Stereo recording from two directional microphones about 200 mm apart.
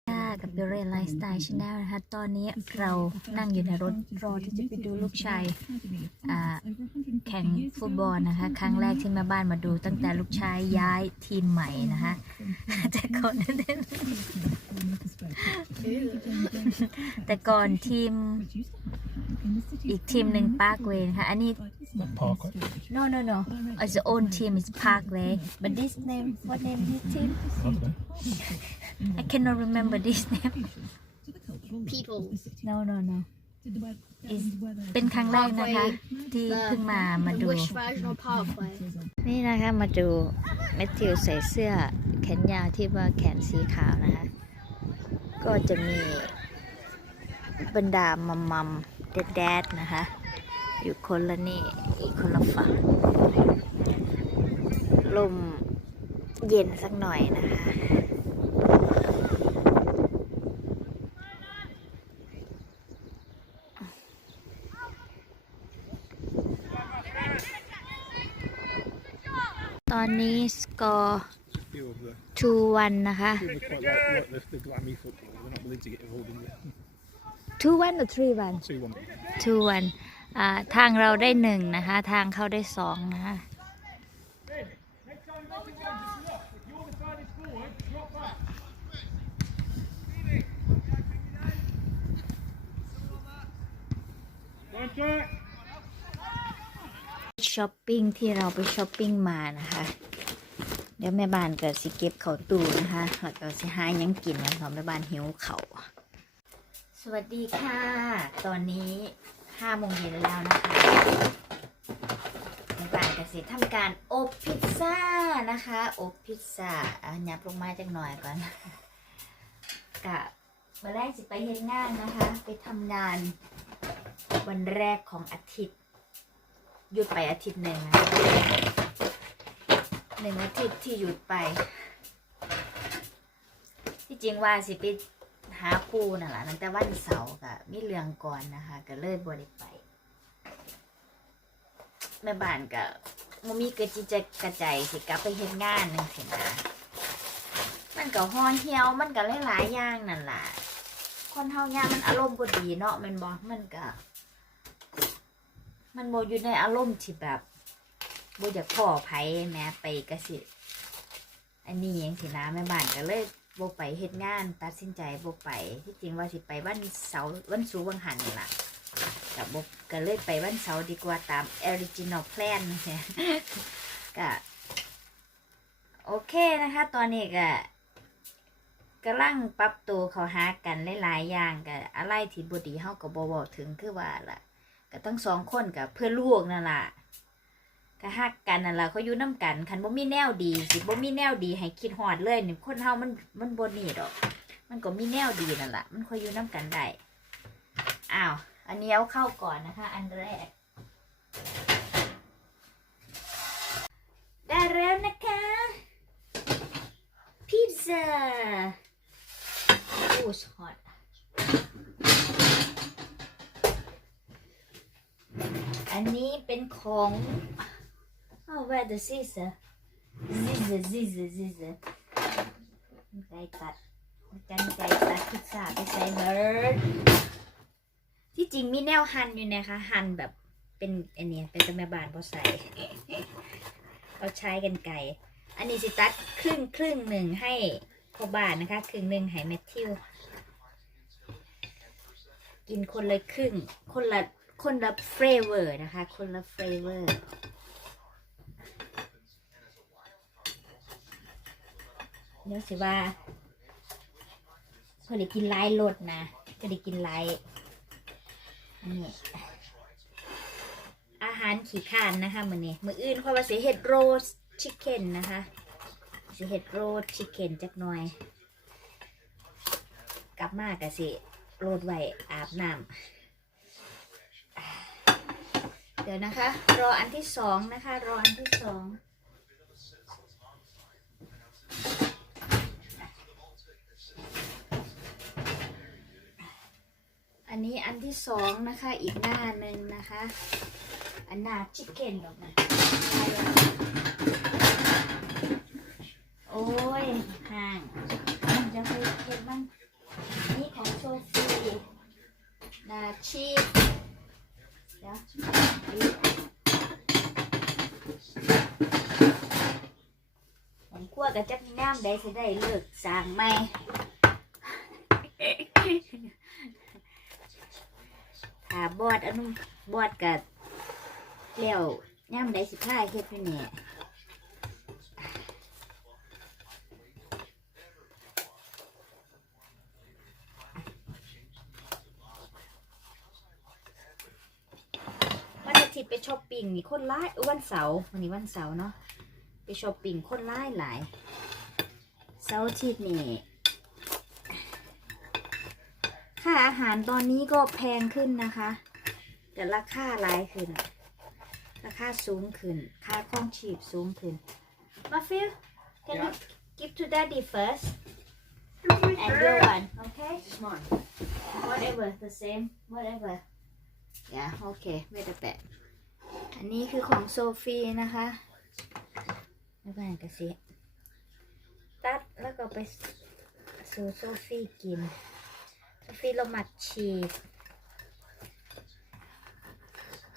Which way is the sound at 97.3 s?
Centre (ahead or behind).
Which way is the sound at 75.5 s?
45° left (ahead or behind).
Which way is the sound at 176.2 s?
Centre (ahead or behind).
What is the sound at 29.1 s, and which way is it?
Speech, centre (ahead or behind).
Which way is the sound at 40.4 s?
15° right (ahead or behind).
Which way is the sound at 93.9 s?
Centre (ahead or behind).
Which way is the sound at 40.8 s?
Centre (ahead or behind).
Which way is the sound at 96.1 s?
40° left (ahead or behind).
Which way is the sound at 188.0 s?
Centre (ahead or behind).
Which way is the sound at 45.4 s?
15° left (ahead or behind).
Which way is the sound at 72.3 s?
5° left (ahead or behind).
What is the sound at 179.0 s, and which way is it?
Speech, centre (ahead or behind).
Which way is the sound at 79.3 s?
Centre (ahead or behind).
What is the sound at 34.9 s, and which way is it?
Speech, centre (ahead or behind).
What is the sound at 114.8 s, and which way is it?
Speech, centre (ahead or behind).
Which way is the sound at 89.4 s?
60° left (ahead or behind).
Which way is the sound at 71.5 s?
20° left (ahead or behind).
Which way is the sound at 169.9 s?
Centre (ahead or behind).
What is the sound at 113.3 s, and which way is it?
Speech, 5° left (ahead or behind).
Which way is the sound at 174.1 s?
5° left (ahead or behind).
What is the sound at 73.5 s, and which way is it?
Speech, 60° left (ahead or behind).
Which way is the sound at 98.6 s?
10° right (ahead or behind).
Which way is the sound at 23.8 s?
Centre (ahead or behind).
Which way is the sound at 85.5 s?
10° left (ahead or behind).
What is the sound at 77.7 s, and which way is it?
Speech, 15° left (ahead or behind).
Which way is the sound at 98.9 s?
5° left (ahead or behind).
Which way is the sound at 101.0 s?
Centre (ahead or behind).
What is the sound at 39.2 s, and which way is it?
Speech, centre (ahead or behind).